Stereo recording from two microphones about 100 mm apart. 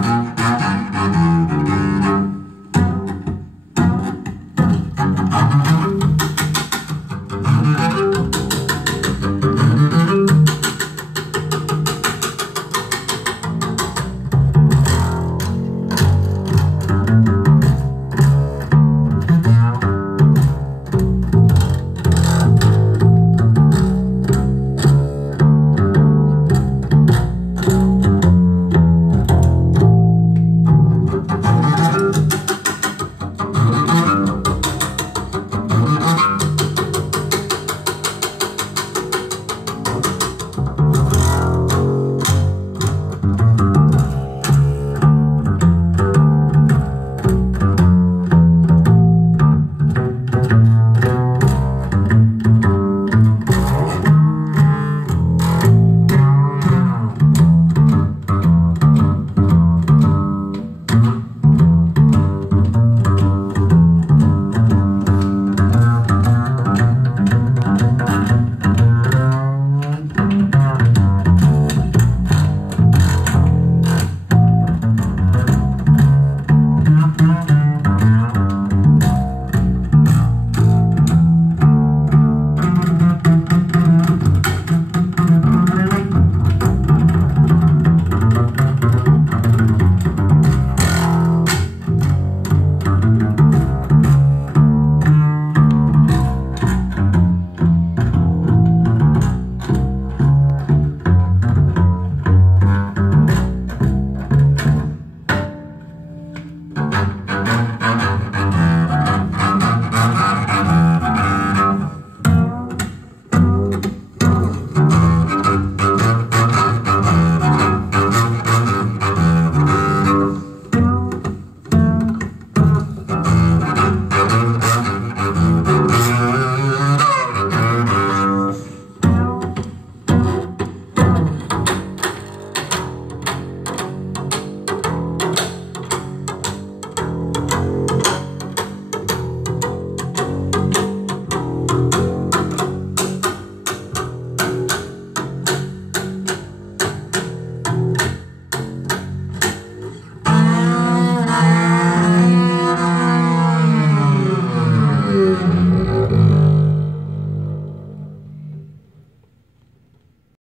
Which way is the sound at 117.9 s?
30° left (ahead or behind).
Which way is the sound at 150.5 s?
40° right (ahead or behind).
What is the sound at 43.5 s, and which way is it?
Music, 40° right (ahead or behind).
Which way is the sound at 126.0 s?
30° left (ahead or behind).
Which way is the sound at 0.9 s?
25° right (ahead or behind).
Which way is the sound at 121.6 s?
30° left (ahead or behind).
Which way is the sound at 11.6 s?
25° right (ahead or behind).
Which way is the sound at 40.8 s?
40° right (ahead or behind).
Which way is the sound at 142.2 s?
15° left (ahead or behind).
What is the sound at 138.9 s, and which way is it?
Music, 35° left (ahead or behind).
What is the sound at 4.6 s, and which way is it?
Music, 20° right (ahead or behind).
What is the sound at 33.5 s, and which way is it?
Music, 45° right (ahead or behind).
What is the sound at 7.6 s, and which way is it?
Double bass, 25° right (ahead or behind).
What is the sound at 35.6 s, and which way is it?
Double bass, 45° right (ahead or behind).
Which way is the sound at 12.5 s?
5° left (ahead or behind).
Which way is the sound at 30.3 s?
40° right (ahead or behind).